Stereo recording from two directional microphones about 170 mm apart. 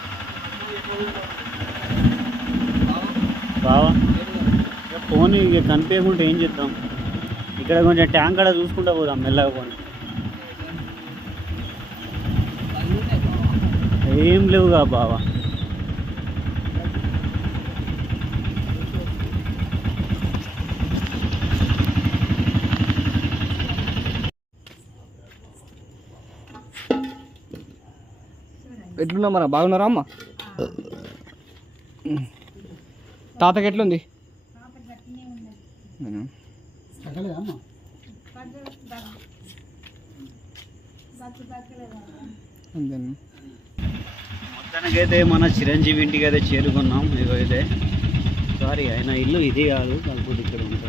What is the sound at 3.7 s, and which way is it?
Speech, 25° right (ahead or behind).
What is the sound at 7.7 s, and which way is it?
Speech, 15° right (ahead or behind).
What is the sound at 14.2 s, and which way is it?
Speech, 15° right (ahead or behind).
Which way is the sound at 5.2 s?
25° right (ahead or behind).